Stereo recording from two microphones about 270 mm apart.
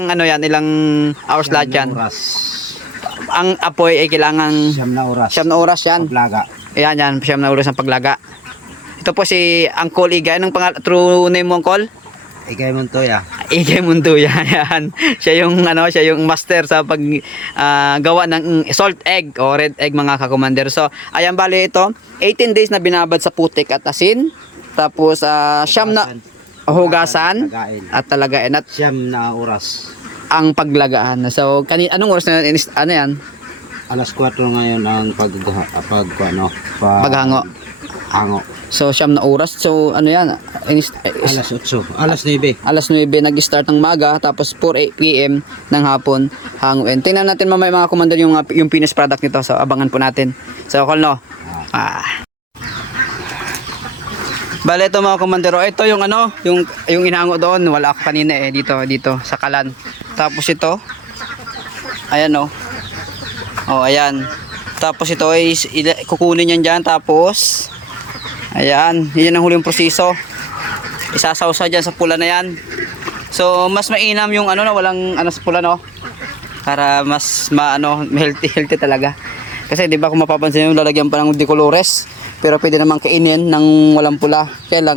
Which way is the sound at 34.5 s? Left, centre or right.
Centre.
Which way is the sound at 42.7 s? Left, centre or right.
Centre.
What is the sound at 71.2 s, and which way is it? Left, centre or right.
Speech, centre.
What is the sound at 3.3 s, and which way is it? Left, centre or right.
Speech, centre.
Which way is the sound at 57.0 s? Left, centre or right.
Centre.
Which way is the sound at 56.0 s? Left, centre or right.
Right.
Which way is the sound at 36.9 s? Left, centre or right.
Centre.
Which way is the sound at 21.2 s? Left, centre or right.
Centre.